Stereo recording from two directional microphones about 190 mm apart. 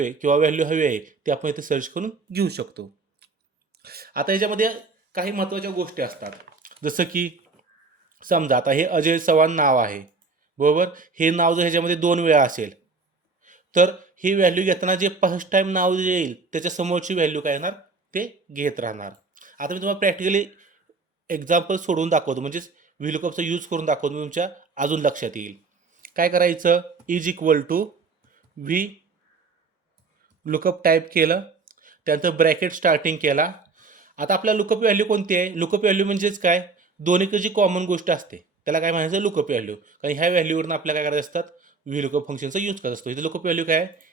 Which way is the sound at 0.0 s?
45° right (ahead or behind).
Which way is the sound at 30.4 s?
50° right (ahead or behind).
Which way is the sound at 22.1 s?
40° right (ahead or behind).